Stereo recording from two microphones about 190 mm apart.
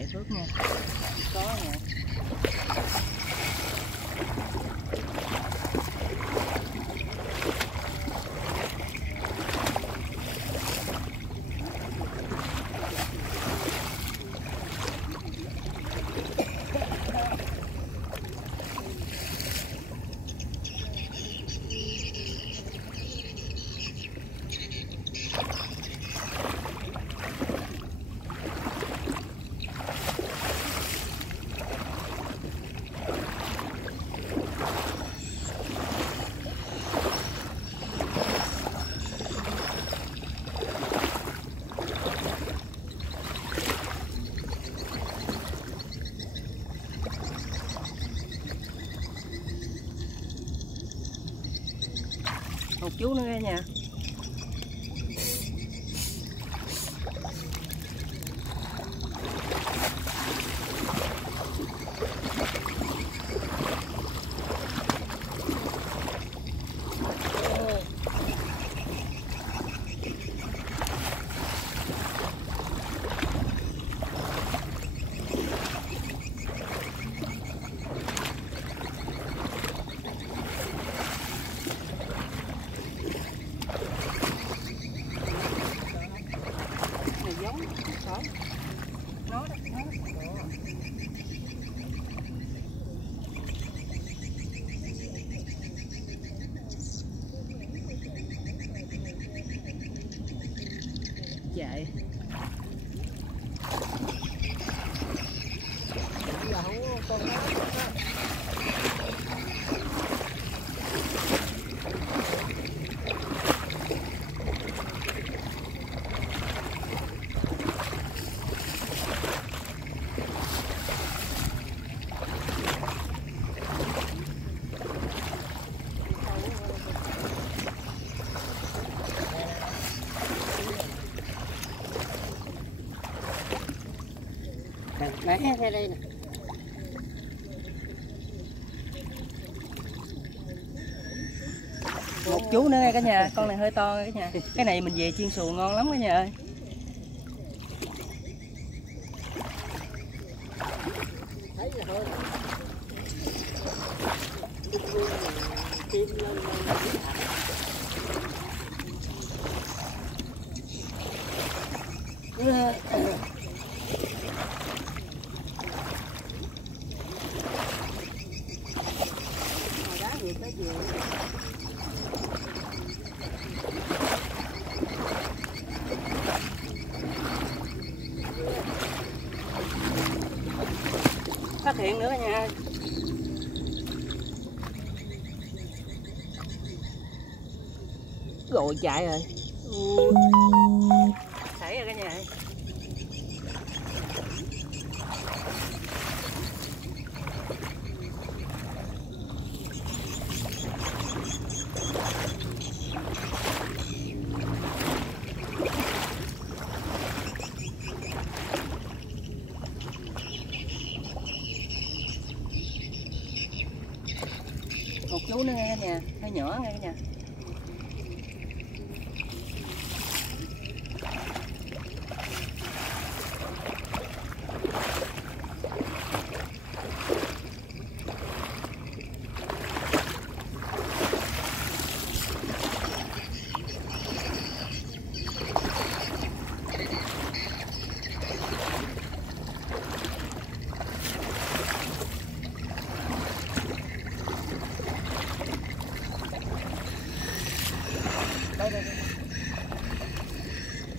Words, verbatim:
Suốt nha, có nha. Một chú nữa ra nha. Nó đó, nó đó. Chạy. Con nó. Đấy, ngay đây nè. Một chú nữa nghe cả nhà, con này hơi to cả nhà. Cái này mình về chiên xù ngon lắm cả nhà ơi. Phát hiện nữa nha. Rồi chạy rồi. Ừ. Xảy rồi cả nhà. Một chú nữa nghe cả nhà, hơi nhỏ nghe cả nhà. Đây, đây, đây.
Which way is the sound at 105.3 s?
55° left (ahead or behind).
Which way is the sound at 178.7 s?
5° right (ahead or behind).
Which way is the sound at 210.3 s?
30° left (ahead or behind).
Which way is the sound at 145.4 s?
Centre (ahead or behind).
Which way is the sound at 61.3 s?
25° left (ahead or behind).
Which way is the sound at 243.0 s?
10° right (ahead or behind).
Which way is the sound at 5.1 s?
Centre (ahead or behind).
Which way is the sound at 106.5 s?
60° left (ahead or behind).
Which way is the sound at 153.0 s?
50° left (ahead or behind).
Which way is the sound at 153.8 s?
10° right (ahead or behind).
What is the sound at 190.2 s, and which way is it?
Music, 55° right (ahead or behind).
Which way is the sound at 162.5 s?
45° left (ahead or behind).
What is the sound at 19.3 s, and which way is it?
Boat, 50° left (ahead or behind).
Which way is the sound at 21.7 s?
50° left (ahead or behind).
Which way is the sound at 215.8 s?
15° left (ahead or behind).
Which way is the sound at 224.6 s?
5° right (ahead or behind).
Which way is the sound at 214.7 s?
25° left (ahead or behind).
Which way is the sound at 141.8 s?
Centre (ahead or behind).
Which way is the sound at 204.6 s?
10° right (ahead or behind).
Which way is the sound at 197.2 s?
10° right (ahead or behind).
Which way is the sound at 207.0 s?
Centre (ahead or behind).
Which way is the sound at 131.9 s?
15° right (ahead or behind).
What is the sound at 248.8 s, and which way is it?
Boat, 60° left (ahead or behind).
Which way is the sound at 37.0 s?
5° right (ahead or behind).